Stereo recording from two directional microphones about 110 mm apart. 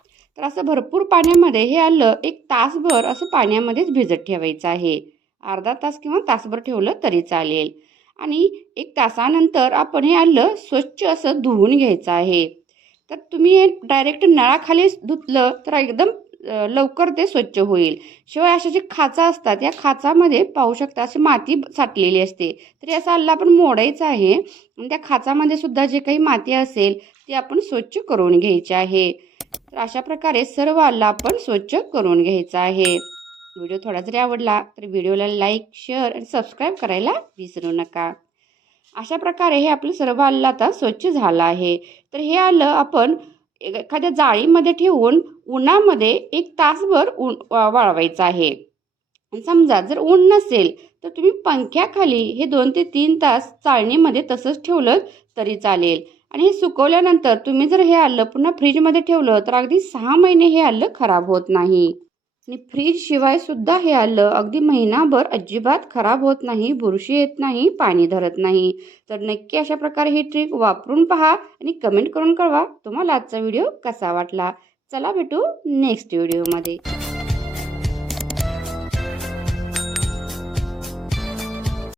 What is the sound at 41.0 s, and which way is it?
A woman's voice, 35° right (ahead or behind).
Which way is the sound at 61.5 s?
30° right (ahead or behind).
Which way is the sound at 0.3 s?
50° right (ahead or behind).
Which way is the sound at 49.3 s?
30° right (ahead or behind).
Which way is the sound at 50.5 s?
40° right (ahead or behind).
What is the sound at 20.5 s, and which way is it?
A woman's voice, 45° right (ahead or behind).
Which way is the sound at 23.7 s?
50° right (ahead or behind).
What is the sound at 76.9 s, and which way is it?
Music, centre (ahead or behind).